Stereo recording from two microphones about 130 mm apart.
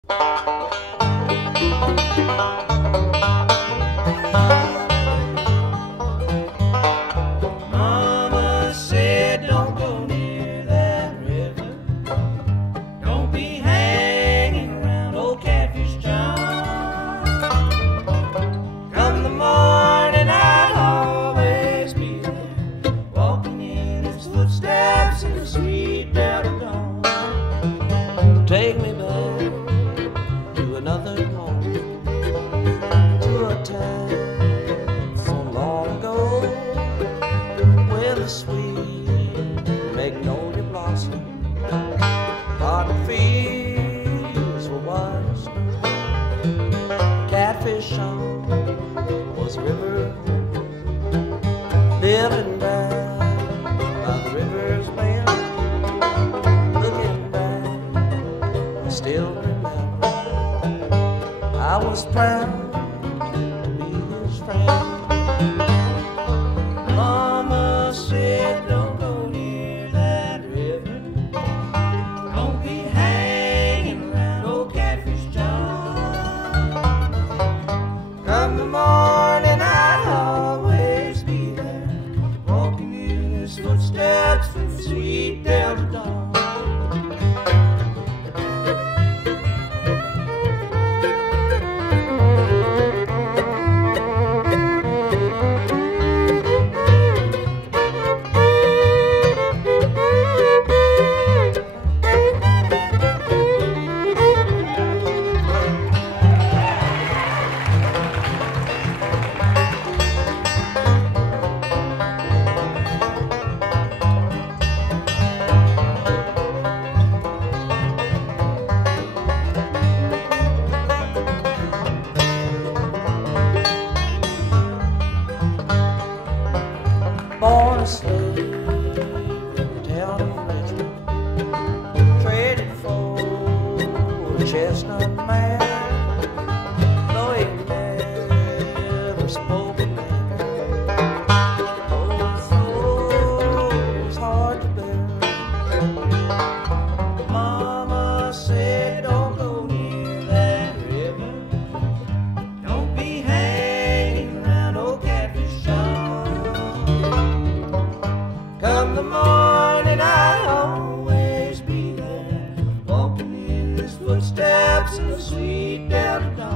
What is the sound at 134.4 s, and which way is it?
Music, 20° left (ahead or behind).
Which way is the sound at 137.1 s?
20° left (ahead or behind).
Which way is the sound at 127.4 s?
20° left (ahead or behind).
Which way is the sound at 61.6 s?
20° left (ahead or behind).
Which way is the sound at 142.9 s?
20° left (ahead or behind).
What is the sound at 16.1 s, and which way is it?
Music, 75° right (ahead or behind).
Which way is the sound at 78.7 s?
25° left (ahead or behind).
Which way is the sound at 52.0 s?
25° left (ahead or behind).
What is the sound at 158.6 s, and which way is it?
Music, 35° left (ahead or behind).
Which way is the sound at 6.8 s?
50° left (ahead or behind).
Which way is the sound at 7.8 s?
70° right (ahead or behind).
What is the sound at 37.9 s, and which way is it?
Music, 30° left (ahead or behind).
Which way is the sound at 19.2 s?
60° left (ahead or behind).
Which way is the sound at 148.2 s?
30° left (ahead or behind).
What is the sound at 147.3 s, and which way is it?
Music, 70° right (ahead or behind).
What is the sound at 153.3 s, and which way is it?
Music, 65° right (ahead or behind).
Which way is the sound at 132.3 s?
25° left (ahead or behind).